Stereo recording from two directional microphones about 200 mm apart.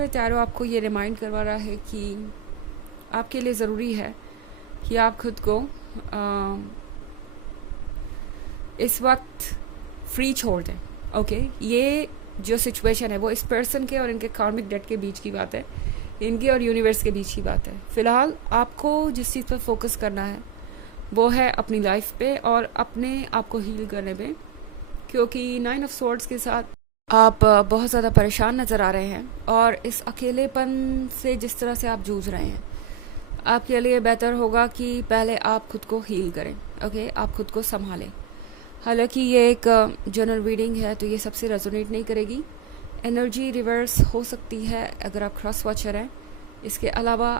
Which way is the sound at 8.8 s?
50° right (ahead or behind).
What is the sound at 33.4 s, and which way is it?
Speech, 50° right (ahead or behind).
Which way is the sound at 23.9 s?
55° right (ahead or behind).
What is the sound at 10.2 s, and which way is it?
Speech, 50° right (ahead or behind).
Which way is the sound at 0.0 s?
50° right (ahead or behind).